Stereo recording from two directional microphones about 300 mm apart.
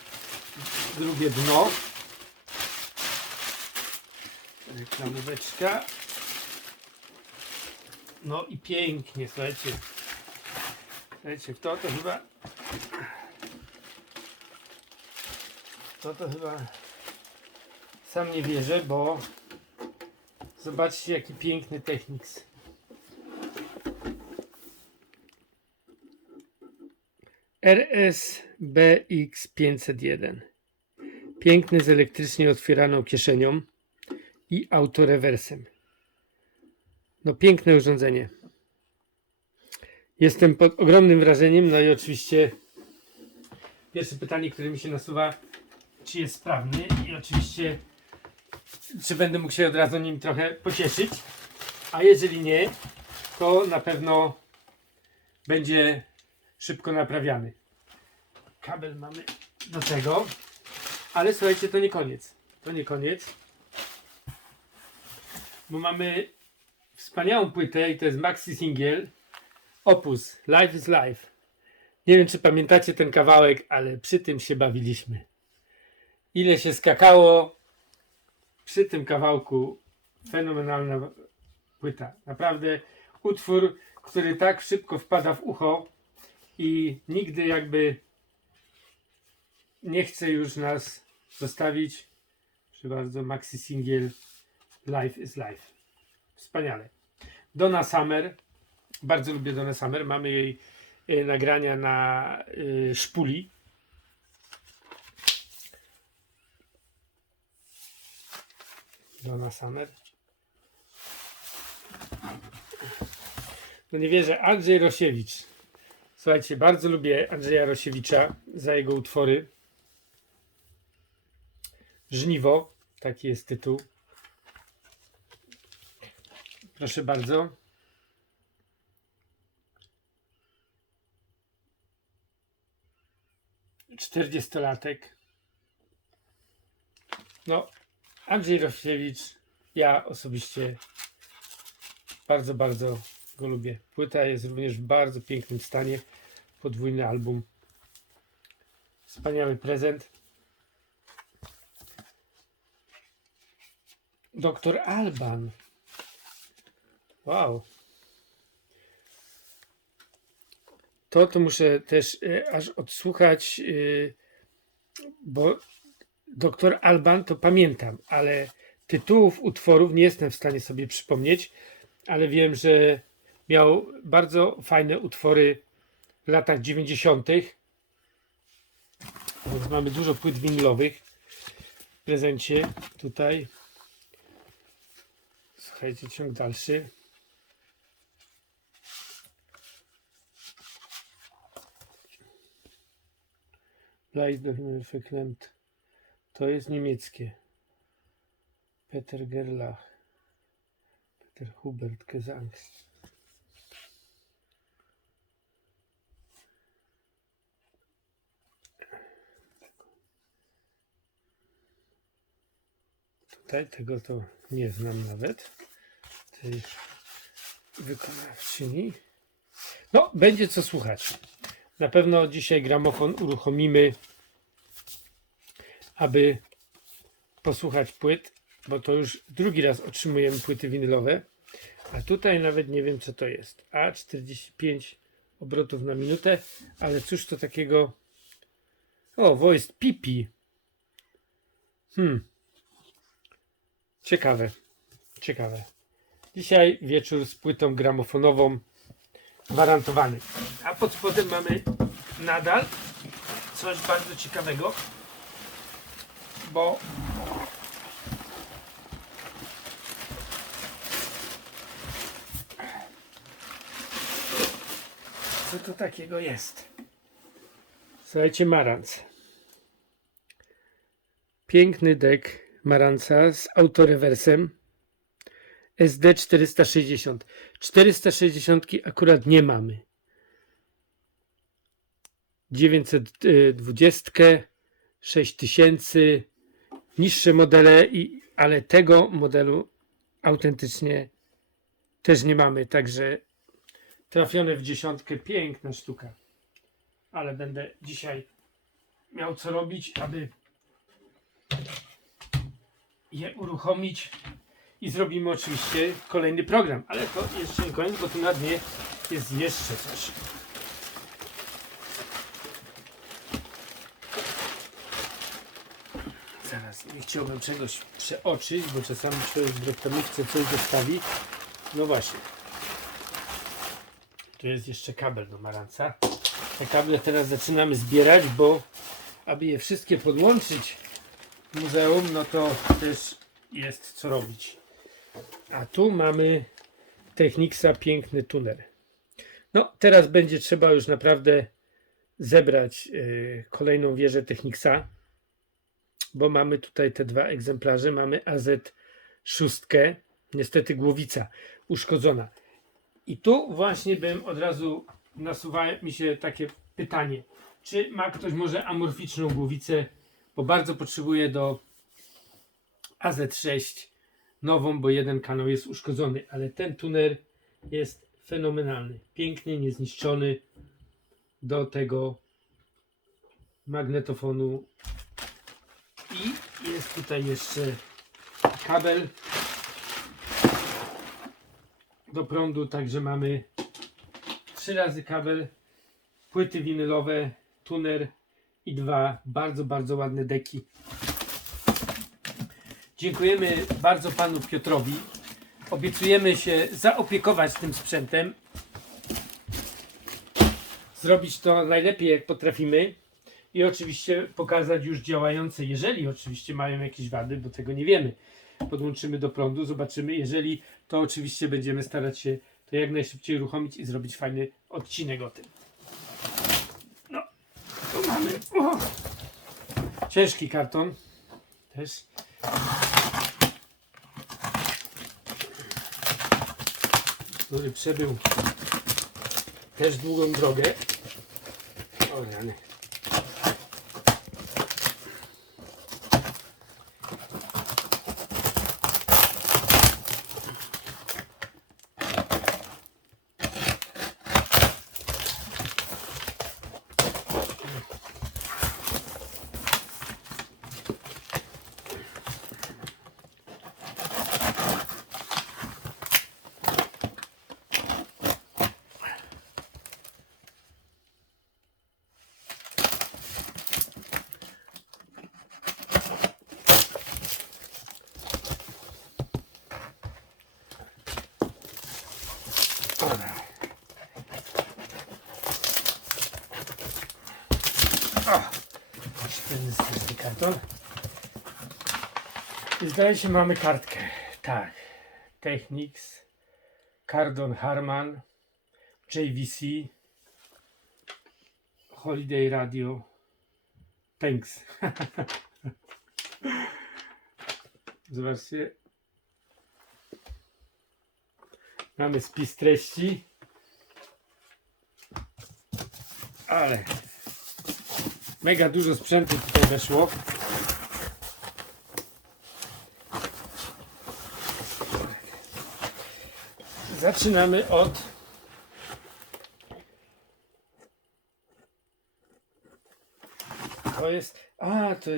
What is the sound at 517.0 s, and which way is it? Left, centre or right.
Speech, centre.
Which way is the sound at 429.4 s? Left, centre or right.
Centre.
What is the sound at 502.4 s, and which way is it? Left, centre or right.
Speech, right.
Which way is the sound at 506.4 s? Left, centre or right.
Right.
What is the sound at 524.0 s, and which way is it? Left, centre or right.
Speech, centre.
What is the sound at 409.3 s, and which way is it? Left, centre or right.
Speech, centre.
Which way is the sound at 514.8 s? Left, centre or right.
Centre.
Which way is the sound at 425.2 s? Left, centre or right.
Centre.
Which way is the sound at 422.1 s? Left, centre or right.
Centre.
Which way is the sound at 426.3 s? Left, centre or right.
Centre.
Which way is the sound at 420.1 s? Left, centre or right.
Centre.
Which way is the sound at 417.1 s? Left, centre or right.
Centre.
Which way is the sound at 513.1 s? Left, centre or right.
Centre.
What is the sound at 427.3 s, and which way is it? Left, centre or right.
Speech, centre.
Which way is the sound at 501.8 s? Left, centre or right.
Centre.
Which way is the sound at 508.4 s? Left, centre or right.
Right.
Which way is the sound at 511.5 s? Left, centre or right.
Centre.